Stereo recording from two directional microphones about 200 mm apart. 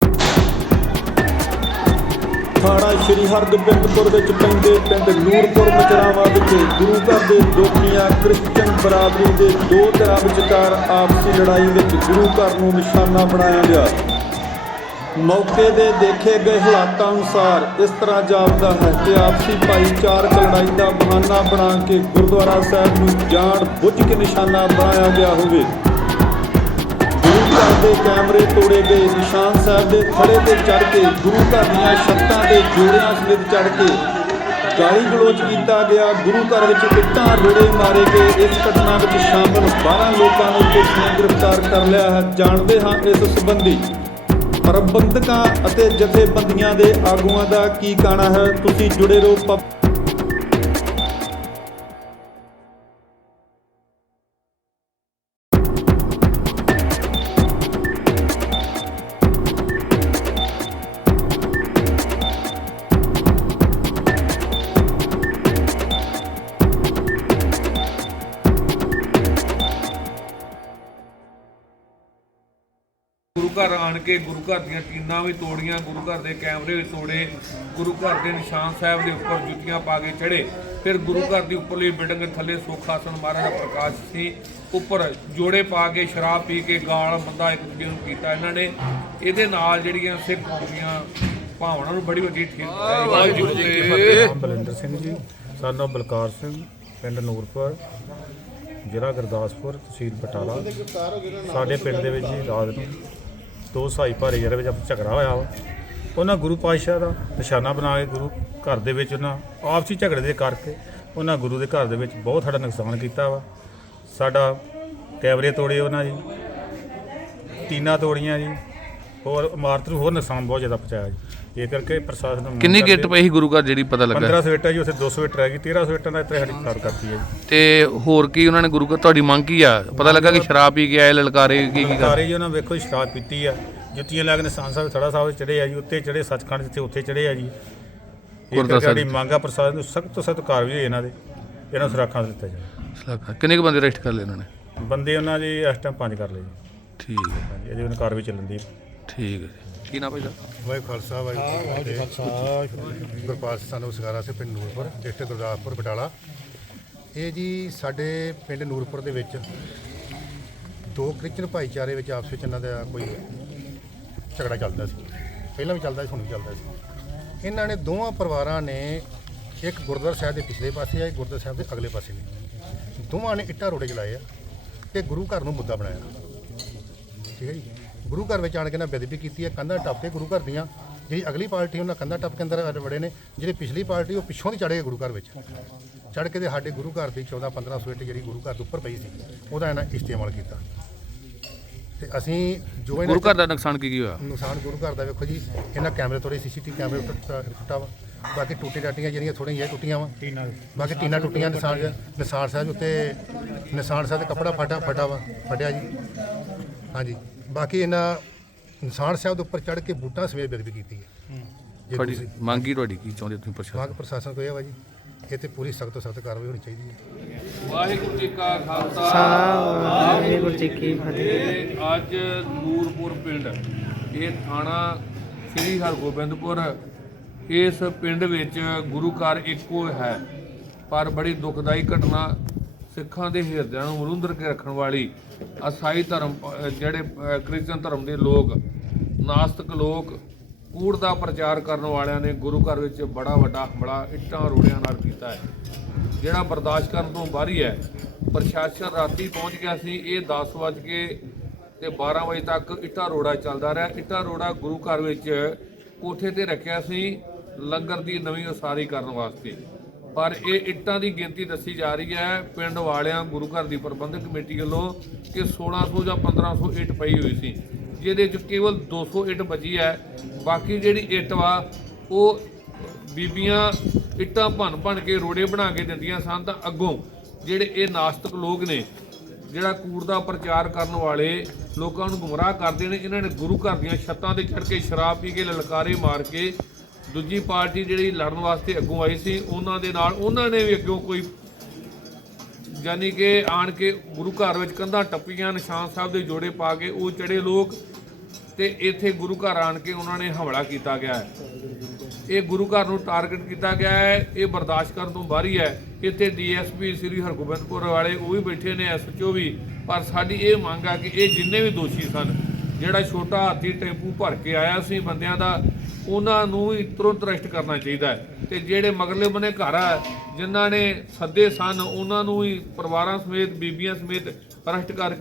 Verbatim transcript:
ਥਾਣਾ ਸ਼੍ਰੀ ਹਰਗੋਬਿੰਦਪੁਰ ਵਿੱਚ ਪੈਂਦੇ ਪਿੰਡ ਨੂਰਪੁਰ ਮਚਰਾਵਾਂ ਵਿਖੇ ਗੁਰੂ ਘਰ ਦੇ ਦੋਖੀਆਂ ਕ੍ਰਿਸਚਨ ਬਰਾਦਰੀ ਦੇ ਦੋ ਧਿਰਾਂ ਵਿਚਕਾਰ ਆਪਸੀ ਲੜਾਈ ਵਿੱਚ ਗੁਰੂ ਘਰ ਨੂੰ ਨਿਸ਼ਾਨਾ ਬਣਾਇਆ ਗਿਆ। ਮੌਕੇ ਦੇ ਦੇਖੇ ਗਏ ਹਾਲਾਤਾਂ ਅਨੁਸਾਰ ਇਸ ਤਰ੍ਹਾਂ ਜਾਪਦਾ ਹੈ ਕਿ ਆਪਸੀ ਭਾਈਚਾਰਕ ਲੜਾਈ ਦਾ ਬਹਾਨਾ ਬਣਾ ਕੇ ਗੁਰਦੁਆਰਾ ਸਾਹਿਬ ਨੂੰ ਜਾਣ ਬੁੱਝ ਕੇ ਨਿਸ਼ਾਨਾ ਬਣਾਇਆ ਗਿਆ ਹੋਵੇ। ਗੁਰੂ ਘਰ ਦੇ ਕੈਮਰੇ ਤੋੜੇ ਗਏ, ਨਿਸ਼ਾਨ ਸਾਹਿਬ ਦੇ ਥੜੇ ਤੇ ਚੜ੍ਹ ਕੇ ਗੁਰੂ ਘਰ ਦੀਆਂ ਛੱਤਾਂ ਤੇ ਜੋੜਿਆਂ ਸਮੇਤ ਚੜ੍ਹ ਕੇ ਗਾਲੀ ਗਲੋਚ ਕੀਤਾ ਗਿਆ। ਗੁਰੂ ਘਰ ਵਿੱਚ ਇੱਟਾਂ ਰੋੜੇ ਮਾਰੇ ਗਏ। ਇਸ ਘਟਨਾ ਵਿੱਚ ਸ਼ਾਮਲ ਬਾਰਾਂ ਲੋਕਾਂ ਨੂੰ ਪੁਲਿਸ ਨੇ ਗ੍ਰਿਫਤਾਰ ਕਰ ਲਿਆ ਹੈ। ਜਾਣਦੇ ਹਾਂ ਇਸ ਸੰਬੰਧੀ ਪ੍ਰਬੰਧਕਾਂ ਅਤੇ ਜਥੇਬੰਦੀਆਂ ਦੇ ਆਗੂਆਂ ਦਾ ਕੀ ਕਹਿਣਾ ਹੈ। ਤੁਸੀਂ ਜੁੜੇ ਰਹੋ। ਗੁਰੂ ਘਰ ਆਣ ਕੇ ਗੁਰੂ ਘਰ ਦੀਆਂ ਟੀਨਾਂ ਵੀ ਤੋੜੀਆਂ, ਗੁਰੂ ਘਰ ਦੇ ਕੈਮਰੇ ਵੀ ਤੋੜੇ, ਗੁਰੂ ਘਰ ਦੇ ਨਿਸ਼ਾਨ ਸਾਹਿਬ ਦੇ ਉੱਪਰ ਜੁੱਤੀਆਂ ਪਾ ਕੇ ਚੜ੍ਹੇ। ਫਿਰ ਗੁਰੂ ਘਰ ਦੀ ਉੱਪਰਲੀ ਬਿਲਡਿੰਗ ਥੱਲੇ ਸੁੱਖ ਆਸਣ ਮਹਾਰਾਜਾ ਪ੍ਰਕਾਸ਼ ਸੀ ਉੱਪਰ ਜੋੜੇ ਪਾ ਕੇ ਸ਼ਰਾਬ ਪੀ ਕੇ ਗਾਲ ਬੰਦਾ ਇੱਕ ਦੂਜੇ ਨੂੰ ਕੀਤਾ। ਇਹਨਾਂ ਨੇ ਇਹਦੇ ਨਾਲ ਜਿਹੜੀਆਂ ਸਿੱਖ ਕੌਮ ਦੀਆਂ ਭਾਵਨਾਵਾਂ ਨੂੰ ਬੜੀ ਵੱਡੀ ਠੇਸ ਪਹੁੰਚਾਈ। ਵਾਹਿਗੁਰੂ ਜੀ ਕੀ ਫਤਿਹ। ਬਲਵਿੰਦਰ ਸਿੰਘ ਜੀ, ਸਾਡਾ ਬਲਕਾਰ ਸਿੰਘ, ਪਿੰਡ ਨੂਰਪੁਰ, ਜ਼ਿਲ੍ਹਾ ਗੁਰਦਾਸਪੁਰ, ਤਹਿਸੀਲ ਬਟਾਲਾ। ਸਾਡੇ ਪਿੰਡ ਦੇ ਵਿੱਚ ਜੀ ਰਾਤ ਨੂੰ ਦੋ ਸਾਈ ਭਾਈਚਾਰੇ ਵਿੱਚ ਝਗੜਾ ਹੋਇਆ ਵਾ। ਉਹਨਾਂ ਗੁਰੂ ਪਾਤਸ਼ਾਹ ਦਾ ਨਿਸ਼ਾਨਾ ਬਣਾ ਕੇ ਗੁਰੂ ਘਰ ਦੇ ਵਿੱਚ ਉਹਨਾਂ ਆਪਸੀ ਝਗੜੇ ਦੇ ਕਰਕੇ ਉਹਨਾਂ ਗੁਰੂ ਦੇ ਘਰ ਦੇ ਵਿੱਚ ਬਹੁਤ ਸਾਡਾ ਨੁਕਸਾਨ ਕੀਤਾ ਵਾ। ਸਾਡਾ ਕੈਮਰੇ ਤੋੜੇ ਉਹਨਾਂ ਜੀ, ਟੀਨਾਂ ਤੋੜੀਆਂ ਜੀ, ਹੋਰ ਇਮਾਰਤ ਨੂੰ ਹੋਰ ਨੁਕਸਾਨ ਬਹੁਤ ਜ਼ਿਆਦਾ ਪਹੁੰਚਾਇਆ ਜੀ। ਇਹ ਕਰਕੇ ਪ੍ਰਸ਼ਾਸਨ ਨੂੰ ਕਿੰਨੀ ਗਿੱਟ ਪਈ ਸੀ ਗੁਰੂ ਘਰ ਜਿਹੜੀ ਪਤਾ ਲੱਗਾ? ਪੰਦਰਾਂ ਸੌ ਇੱਟਾਂ ਜੀ, ਉੱਥੇ ਦੋ ਸੌ ਇੱਟ ਰਹਿ ਗਈ। ਤੇਰਾਂ ਸੌ ਇੱਟਾਂ ਦਾ ਇੱਥੇ ਸਾਡੀ ਕਾਰ ਕਰਤੀ ਹੈ ਜੀ। ਤੇ ਹੋਰ ਕੀ ਉਹਨਾਂ ਨੇ ਗੁਰੂ ਘਰ ਤੁਹਾਡੀ ਮੰਗ ਕੀ ਆ? ਪਤਾ ਲੱਗਾ ਕਿ ਸ਼ਰਾਬ ਪੀ ਕੇ ਆਏ ਲਲਕਾਰੇ ਕੀ ਕੀ ਲਲਕਾਰੇ ਜੀ? ਉਹਨਾਂ ਵੇਖੋ ਜੀ ਸ਼ਰਾਬ ਪੀਤੀ ਆ, ਜੁੱਤੀਆਂ ਲੈ ਕੇ ਨਿਸ਼ਾਨ ਸਾਹਿਬ ਥੜਾ ਸਾਹਿਬ ਚੜ੍ਹੇ ਆ ਜੀ, ਉੱਤੇ ਚੜ੍ਹੇ ਸੱਚਖੰਡ ਜਿੱਥੇ ਉੱਥੇ ਚੜ੍ਹੇ ਆ ਜੀ। ਇਹ ਕਰਕੇ ਸਾਡੀ ਮੰਗ ਆ ਪ੍ਰਸ਼ਾਸਨ ਨੂੰ ਸਖਤ ਤੋਂ ਸਖਤ ਕਾਰਵਾਈ ਹੋਈ ਇਹਨਾਂ ਦੇ, ਇਹਨਾਂ ਨੂੰ ਸੁਰੱਖਿਆ ਦਿੱਤਾ ਜਾਵੇ। ਕਿੰਨੇ ਕੁ ਬੰਦੇ ਅਰੈਸਟ ਕਰ ਲਏ ਇਹਨਾਂ ਨੇ? ਬੰਦੇ ਉਹਨਾਂ ਦੇ ਇਸ ਟਾਈਮ ਪੰਜ ਕਰ ਲਏ ਜੀ। ਠੀਕ ਹੈ ਹਾਂਜੀ, ਅਜੇ ਉਹਨਾਂ ਕਾਰਵਾਈ ਚੱਲਣ ਦੀ। ਠੀਕ ਹੈ ਜੀ। ਕੀ ਨਾਮ ਭਾਈ ਦਾ? ਵਾਹਿਗੁਰੂ ਖਾਲਸਾ ਵਾਹਿਗੁਰੂ ਖਾਲਸਾ। ਗੁਰਪਾਲ ਸਾਨੂੰ ਸਗਾਰਾ ਸੇ ਪਿੰਡ ਨੂਰਪੁਰ, ਡਿਸਟ੍ਰਿਕਟ ਗੁਰਦਾਸਪੁਰ, ਬਟਾਲਾ। ਇਹ ਜੀ ਸਾਡੇ ਪਿੰਡ ਨੂਰਪੁਰ ਦੇ ਵਿੱਚ ਦੋ ਕ੍ਰਿਸਚਨ ਭਾਈਚਾਰੇ ਵਿੱਚ ਆਪਸ ਵਿੱਚ ਇਹਨਾਂ ਦਾ ਕੋਈ ਝਗੜਾ ਚੱਲਦਾ ਸੀ, ਪਹਿਲਾਂ ਵੀ ਚੱਲਦਾ ਸੀ, ਹੁਣ ਵੀ ਚੱਲਦਾ ਸੀ। ਇਹਨਾਂ ਨੇ ਦੋਵਾਂ ਪਰਿਵਾਰਾਂ ਨੇ ਇੱਕ ਗੁਰਦੁਆਰਾ ਸਾਹਿਬ ਦੇ ਪਿਛਲੇ ਪਾਸੇ ਆ, ਇੱਕ ਗੁਰਦੁਆਰਾ ਸਾਹਿਬ ਦੇ ਅਗਲੇ ਪਾਸੇ ਨੇ, ਦੋਵਾਂ ਨੇ ਇੱਟਾਂ ਰੋੜੇ ਚਲਾਏ ਆ ਅਤੇ ਗੁਰੂ ਘਰ ਨੂੰ ਮੁੱਦਾ ਬਣਾਇਆ। ਠੀਕ ਹੈ ਜੀ। ਗੁਰੂ ਘਰ ਵਿੱਚ ਆਣ ਕੇ ਨਾ ਬੇਅਦਬੀ ਕੀਤੀ ਹੈ, ਕੰਧਾਂ ਟੱਪ ਕੇ ਗੁਰੂ ਘਰ ਦੀਆਂ। ਜਿਹੜੀ ਅਗਲੀ ਪਾਰਟੀ ਉਹਨਾਂ ਕੰਧਾਂ ਟੱਪ ਕੇ ਅੰਦਰ ਵੜੇ ਨੇ, ਜਿਹੜੀ ਪਿਛਲੀ ਪਾਰਟੀ ਉਹ ਪਿੱਛੋਂ ਦੀ ਚੜ੍ਹ ਗਏ ਗੁਰੂ ਘਰ ਵਿੱਚ। ਚੜ੍ਹ ਕੇ ਤੇ ਸਾਡੇ ਗੁਰੂ ਘਰ ਦੀ ਚੌਦਾਂ ਪੰਦਰਾਂ ਸੌ ਇੱਟ ਜਿਹੜੀ ਗੁਰੂ ਘਰ ਦੇ ਉੱਪਰ ਪਈ ਸੀ ਉਹਦਾ ਇਹਨਾਂ ਇਸਤੇਮਾਲ ਕੀਤਾ। ਤੇ ਅਸੀਂ ਜੋ ਗੁਰੂ ਘਰ ਦਾ ਨੁਕਸਾਨ ਕੀ ਕੀ ਹੋਇਆ? ਨੁਕਸਾਨ ਗੁਰੂ ਘਰ ਦਾ ਵੇਖੋ ਜੀ, ਇਹਨਾਂ ਕੈਮਰੇ ਥੋੜ੍ਹੇ ਸੀ ਸੀ ਟੀ ਕੈਮਰੇ ਟੁੱਟਾ ਵਾ, ਬਾਕੀ ਟੂਟੀ ਟਾਟੀਆਂ ਜਿਹੜੀਆਂ ਥੋੜ੍ਹੀਆਂ ਜਿਹੀਆਂ ਟੁੱਟੀਆਂ ਵਾ, ਬਾਕੀ ਟੀਨਾਂ ਟੁੱਟੀਆਂ। ਨਿਸ਼ਾਨ ਨਿਸ਼ਾਨ ਸਾਹਿਬ ਉੱਤੇ ਨਿਸ਼ਾਨ ਸਾਹਿਬ ਦਾ ਕੱਪੜਾ ਫਟਾ ਫਟਾ ਵਾ ਫਟਿਆ ਜੀ। ਹਾਂਜੀ, ਬਾਕੀ ਇਹਨਾਂ ਨਿਸ਼ਾਨ ਸਾਹਿਬ ਦੇ ਉੱਪਰ ਚੜ੍ਹ ਕੇ ਬੂਟਾਂ ਸਮੇਤ ਬੇਅਦਬੀ ਕੀਤੀ ਹੈ। ਤੁਹਾਡੀ ਮੰਗ ਤੁਹਾਡੀ ਕੀ ਚਾਹੁੰਦੇ ਤੁਸੀਂ ਪ੍ਰਸ਼ਾਸਨ? ਮੰਗ ਪ੍ਰਸ਼ਾਸਨ ਤੋਂ ਇਹ ਵਾ ਜੀ, ਇਹ ਤੇ ਪੂਰੀ ਸਖਤ ਤੋਂ ਸਖਤ ਕਾਰਵਾਈ ਹੋਣੀ ਚਾਹੀਦੀ ਹੈ। ਵਾਹਿਗੁਰੂ ਜੀ ਕਾ ਖਾਲਸਾ, ਵਾਹਿਗੁਰੂ ਜੀ ਕੀ ਫਤਿਹ। ਅੱਜ ਨੂਰਪੁਰ ਪਿੰਡ, ਇਹ ਥਾਣਾ ਸ੍ਰੀ ਹਰਗੋਬਿੰਦਪੁਰ, ਇਸ ਪਿੰਡ ਵਿੱਚ ਗੁਰੂ ਘਰ ਇੱਕੋ ਹੈ, ਪਰ ਬੜੀ ਦੁਖਦਾਈ ਘਟਨਾ, ਸਿੱਖਾਂ ਦੇ ਹਿਰਦਿਆਂ ਨੂੰ ਮਰੁੰਦਰ ਕੇ ਰੱਖਣ ਵਾਲੀ, ਈਸਾਈ ਧਰਮ ਜਿਹੜੇ ਕ੍ਰਿਸਚਨ ਧਰਮ ਦੇ ਲੋਕ, ਨਾਸਤਿਕ ਲੋਕ, ਕੂੜ ਦਾ ਪ੍ਰਚਾਰ ਕਰਨ ਵਾਲਿਆਂ ਨੇ ਗੁਰੂ ਘਰ ਵਿੱਚ ਬੜਾ ਵੱਡਾ ਹਮਲਾ ਇੱਟਾਂ ਰੋੜਿਆਂ ਨਾਲ ਕੀਤਾ ਹੈ, ਜਿਹੜਾ ਬਰਦਾਸ਼ਤ ਕਰਨ ਤੋਂ ਬਾਹਰੀ ਹੈ। ਪ੍ਰਸ਼ਾਸਨ ਰਾਤੀ ਪਹੁੰਚ ਗਿਆ ਸੀ, ਇਹ ਦਸ ਵੱਜ ਕੇ ਤੇ ਬਾਰਾਂ ਵਜੇ ਤੱਕ ਇੱਟਾਂ ਰੋੜਾ ਚੱਲਦਾ ਰਿਹਾ। ਇੱਟਾਂ ਰੋੜਾ ਗੁਰੂ ਘਰ ਵਿੱਚ ਕੋਠੇ 'ਤੇ ਰੱਖਿਆ ਸੀ ਲੰਗਰ ਦੀ ਨਵੀਂ ਉਸਾਰੀ ਕਰਨ ਵਾਸਤੇ, ਪਰ ਇਹ ਇੱਟਾਂ ਦੀ ਗਿਣਤੀ ਦੱਸੀ ਜਾ ਰਹੀ ਹੈ ਪਿੰਡ ਵਾਲਿਆਂ, ਗੁਰੂ ਘਰ ਦੀ ਪ੍ਰਬੰਧਕ ਕਮੇਟੀ ਵੱਲੋਂ, ਕਿ ਸੋਲਾਂ ਸੌ ਜਾਂ ਪੰਦਰਾਂ ਸੌ ਇੱਟ ਪਈ ਹੋਈ ਸੀ, ਜਿਹਦੇ 'ਚ ਕੇਵਲ ਦੋ ਸੌ ਇੱਟ ਬਚੀ ਹੈ। ਬਾਕੀ ਜਿਹੜੀ ਇੱਟ ਵਾ ਉਹ ਬੀਬੀਆਂ ਇੱਟਾਂ ਭੰਨ ਭੰਨ ਕੇ ਰੋੜੇ ਬਣਾ ਕੇ ਦਿੰਦੀਆਂ ਸਨ, ਤਾਂ ਅੱਗੋਂ ਜਿਹੜੇ ਇਹ ਨਾਸਤਿਕ ਲੋਕ ਨੇ, ਜਿਹੜਾ ਕੂੜ ਦਾ ਪ੍ਰਚਾਰ ਕਰਨ ਵਾਲੇ, ਲੋਕਾਂ ਨੂੰ ਗੁੰਮਰਾਹ ਕਰਦੇ ਨੇ, ਇਹਨਾਂ ਨੇ ਗੁਰੂ ਘਰ ਦੀਆਂ ਛੱਤਾਂ 'ਤੇ ਚੜ੍ਹ ਕੇ ਸ਼ਰਾਬ ਪੀ ਕੇ ਲਲਕਾਰੇ ਮਾਰ ਕੇ ਦੂਜੀ ਪਾਰਟੀ ਜਿਹੜੀ ਲੜਨ ਵਾਸਤੇ ਅੱਗੋਂ ਆਈ ਸੀ ਉਹਨਾਂ ਦੇ ਨਾਲ, ਉਹਨਾਂ ਨੇ ਵੀ ਅੱਗੋਂ ਕੋਈ ਯਾਨੀ ਕਿ ਆਣ ਕੇ ਗੁਰੂ ਘਰ ਵਿੱਚ ਕੰਧਾਂ ਟੱਪੀਆਂ, ਨਿਸ਼ਾਨ ਸਾਹਿਬ ਦੇ ਜੋੜੇ ਪਾ ਕੇ ਉਹ ਚੜੇ ਲੋਕ, ਤੇ ਇੱਥੇ ਗੁਰੂ ਘਰ ਆਣ ਕੇ ਉਹਨਾਂ ਨੇ ਹਮਲਾ ਕੀਤਾ ਗਿਆ ਹੈ। ਇਹ ਗੁਰੂ ਘਰ ਨੂੰ ਟਾਰਗੇਟ ਕੀਤਾ ਗਿਆ ਹੈ, ਇਹ ਬਰਦਾਸ਼ਤ ਕਰਨ ਤੋਂ ਬਾਹਰੀ ਹੈ। ਇੱਥੇ ਡੀ ਐਸ ਪੀ ਸ੍ਰੀ ਹਰਗੋਬਿੰਦਪੁਰ ਵਾਲੇ ਉਹ ਵੀ ਬੈਠੇ ਨੇ, ਐਸ ਐਚ ਓ ਵੀ, ਪਰ ਸਾਡੀ ਇਹ ਮੰਗ ਆ ਕਿ ਇਹ ਜਿੰਨੇ ਵੀ ਦੋਸ਼ੀ ਸਨ, ਜਿਹੜਾ ਛੋਟਾ ਹਾਥੀ ਟੈਂਪੂ ਭਰ ਕੇ ਆਇਆ ਸੀ ਬੰਦਿਆਂ ਦਾ, ਉਹਨਾਂ ਨੂੰ ਵੀ ਤੁਰੰਤ ਅਰੈਸਟ ਕਰਨਾ ਚਾਹੀਦਾ ਹੈ। ਅਤੇ ਜਿਹੜੇ ਮਗਰਲੇ ਬੰਨੇ ਘਰ ਆ ਜਿਨ੍ਹਾਂ ਨੇ ਸੱਦੇ ਸਨ, ਉਹਨਾਂ ਨੂੰ ਵੀ ਪਰਿਵਾਰਾਂ ਸਮੇਤ, ਬੀਬੀਆਂ ਸਮੇਤ ਅਰੈਸਟ ਕਰਕੇ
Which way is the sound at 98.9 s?
5° left (ahead or behind).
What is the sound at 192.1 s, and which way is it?
Speech, 5° left (ahead or behind).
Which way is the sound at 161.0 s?
5° left (ahead or behind).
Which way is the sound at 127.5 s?
Centre (ahead or behind).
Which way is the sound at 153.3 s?
5° left (ahead or behind).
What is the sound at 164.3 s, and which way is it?
Speech, 5° left (ahead or behind).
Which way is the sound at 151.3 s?
45° left (ahead or behind).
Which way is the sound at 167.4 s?
5° left (ahead or behind).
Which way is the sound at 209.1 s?
5° left (ahead or behind).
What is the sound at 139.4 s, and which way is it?
A man's voice, centre (ahead or behind).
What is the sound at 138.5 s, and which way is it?
Speech, centre (ahead or behind).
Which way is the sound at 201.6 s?
5° left (ahead or behind).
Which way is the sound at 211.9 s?
5° left (ahead or behind).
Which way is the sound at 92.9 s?
20° left (ahead or behind).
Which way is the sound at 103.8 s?
Centre (ahead or behind).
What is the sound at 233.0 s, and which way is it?
A man's voice, 10° left (ahead or behind).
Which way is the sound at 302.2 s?
10° left (ahead or behind).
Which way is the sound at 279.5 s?
10° left (ahead or behind).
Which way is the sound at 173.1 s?
5° left (ahead or behind).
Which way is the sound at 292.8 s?
5° left (ahead or behind).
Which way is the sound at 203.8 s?
5° left (ahead or behind).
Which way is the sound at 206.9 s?
5° left (ahead or behind).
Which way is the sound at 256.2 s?
5° left (ahead or behind).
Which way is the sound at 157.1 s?
5° left (ahead or behind).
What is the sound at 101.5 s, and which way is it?
Speech, centre (ahead or behind).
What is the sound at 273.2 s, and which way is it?
Speech, 5° left (ahead or behind).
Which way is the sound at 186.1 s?
5° left (ahead or behind).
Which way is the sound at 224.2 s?
5° left (ahead or behind).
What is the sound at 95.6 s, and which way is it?
Speech, 5° left (ahead or behind).